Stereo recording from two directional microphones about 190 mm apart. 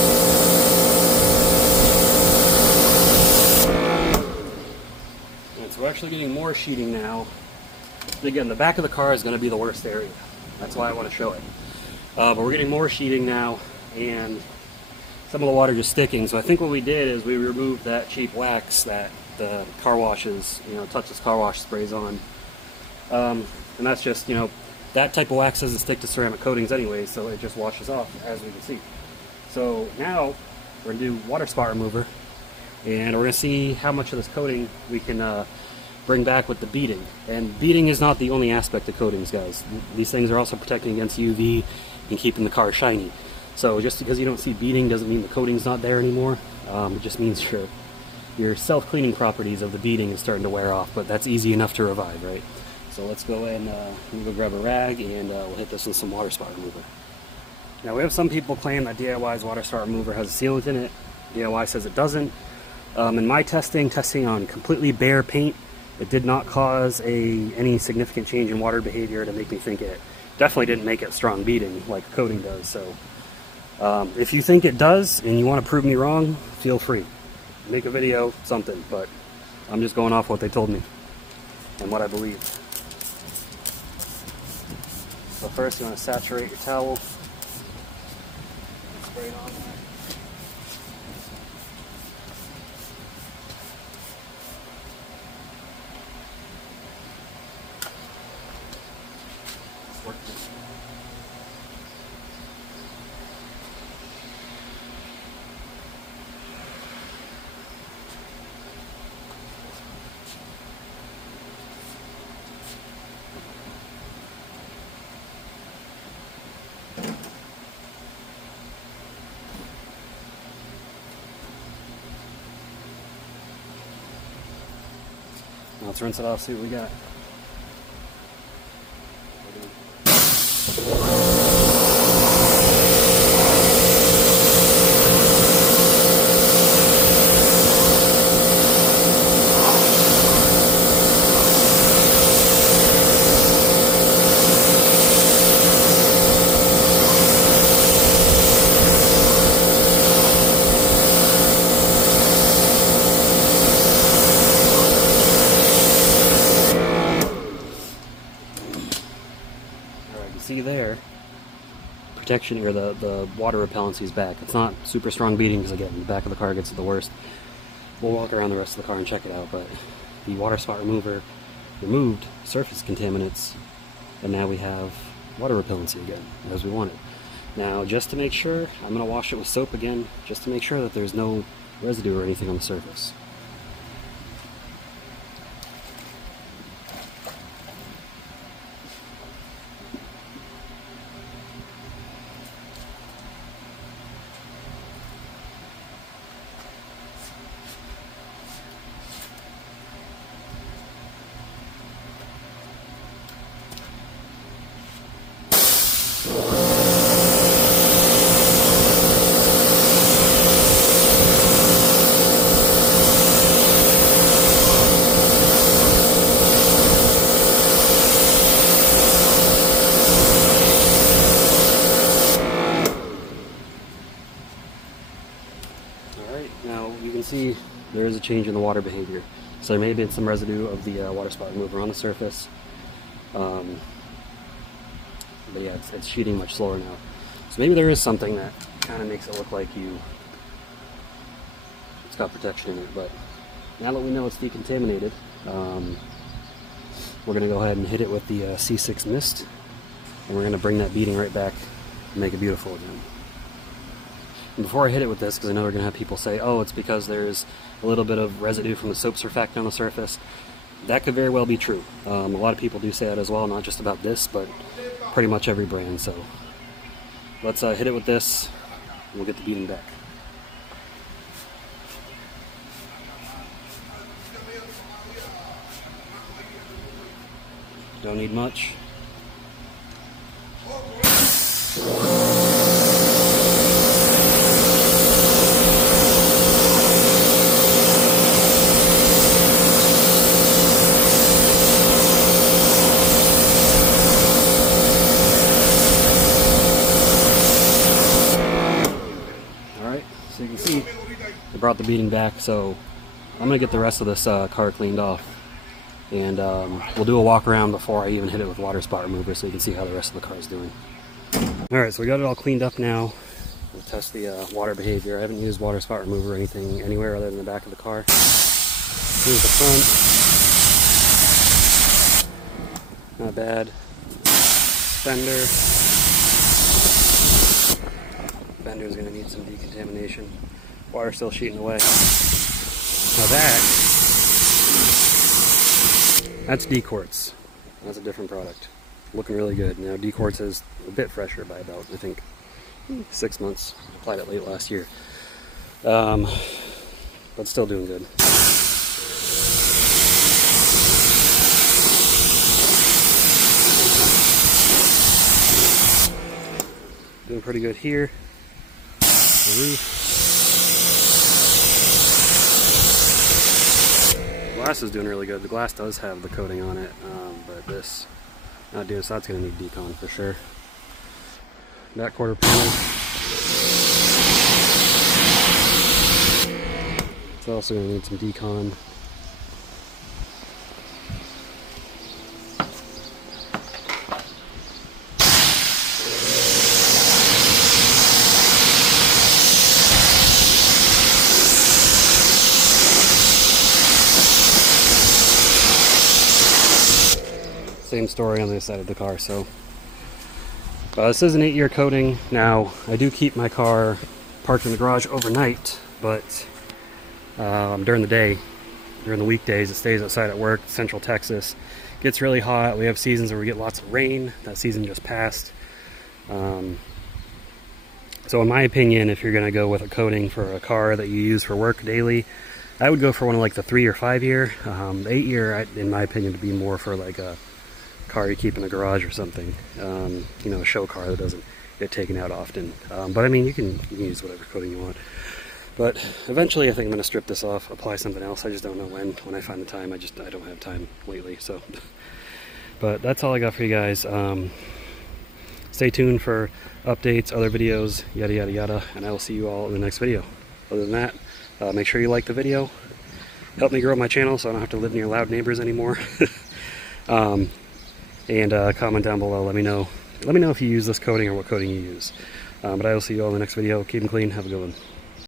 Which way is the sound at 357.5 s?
10° left (ahead or behind).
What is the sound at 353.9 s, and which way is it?
Steam, 10° left (ahead or behind).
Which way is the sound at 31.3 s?
15° left (ahead or behind).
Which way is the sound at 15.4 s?
20° left (ahead or behind).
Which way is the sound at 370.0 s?
20° left (ahead or behind).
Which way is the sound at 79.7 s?
10° left (ahead or behind).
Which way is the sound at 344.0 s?
25° left (ahead or behind).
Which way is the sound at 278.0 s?
35° left (ahead or behind).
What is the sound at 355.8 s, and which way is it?
Spray, 15° left (ahead or behind).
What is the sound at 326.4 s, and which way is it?
Steam, 20° left (ahead or behind).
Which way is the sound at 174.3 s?
35° left (ahead or behind).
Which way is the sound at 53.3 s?
40° left (ahead or behind).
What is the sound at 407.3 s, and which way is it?
Speech, 20° right (ahead or behind).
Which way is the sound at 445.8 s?
Centre (ahead or behind).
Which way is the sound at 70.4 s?
10° left (ahead or behind).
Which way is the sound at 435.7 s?
25° right (ahead or behind).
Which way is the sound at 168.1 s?
35° left (ahead or behind).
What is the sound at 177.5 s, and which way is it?
Speech, 30° left (ahead or behind).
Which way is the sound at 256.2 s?
25° left (ahead or behind).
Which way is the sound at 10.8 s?
20° left (ahead or behind).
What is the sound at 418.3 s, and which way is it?
Speech, 10° right (ahead or behind).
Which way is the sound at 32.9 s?
50° left (ahead or behind).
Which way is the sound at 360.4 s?
35° left (ahead or behind).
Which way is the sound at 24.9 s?
30° left (ahead or behind).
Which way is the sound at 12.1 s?
35° left (ahead or behind).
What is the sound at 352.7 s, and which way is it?
Steam, 5° left (ahead or behind).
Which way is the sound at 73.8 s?
15° left (ahead or behind).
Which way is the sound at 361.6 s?
40° left (ahead or behind).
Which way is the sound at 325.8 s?
Centre (ahead or behind).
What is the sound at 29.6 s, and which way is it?
Speech, 15° left (ahead or behind).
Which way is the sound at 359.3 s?
40° left (ahead or behind).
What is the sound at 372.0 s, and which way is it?
Speech, 15° left (ahead or behind).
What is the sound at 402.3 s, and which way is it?
Speech, 15° left (ahead or behind).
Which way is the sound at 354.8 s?
20° left (ahead or behind).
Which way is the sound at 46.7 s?
25° left (ahead or behind).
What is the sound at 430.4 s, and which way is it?
Speech, 5° left (ahead or behind).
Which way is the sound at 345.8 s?
25° left (ahead or behind).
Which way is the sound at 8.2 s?
15° left (ahead or behind).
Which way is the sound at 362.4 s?
30° left (ahead or behind).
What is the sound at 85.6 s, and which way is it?
Speech, 20° left (ahead or behind).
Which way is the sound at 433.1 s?
15° left (ahead or behind).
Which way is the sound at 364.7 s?
5° left (ahead or behind).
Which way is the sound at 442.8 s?
5° left (ahead or behind).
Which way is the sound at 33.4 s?
30° left (ahead or behind).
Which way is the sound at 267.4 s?
30° left (ahead or behind).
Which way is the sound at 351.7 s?
20° left (ahead or behind).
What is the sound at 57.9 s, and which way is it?
Speech, 10° left (ahead or behind).